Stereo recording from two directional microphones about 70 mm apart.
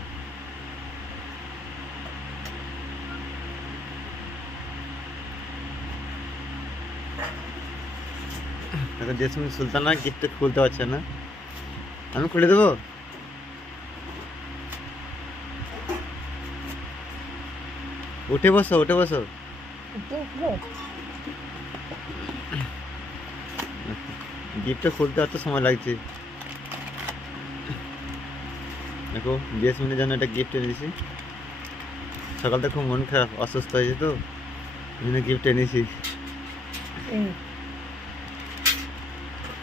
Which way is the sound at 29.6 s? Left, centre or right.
Left.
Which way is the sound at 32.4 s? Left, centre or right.
Left.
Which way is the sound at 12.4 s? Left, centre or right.
Left.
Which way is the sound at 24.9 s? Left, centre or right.
Left.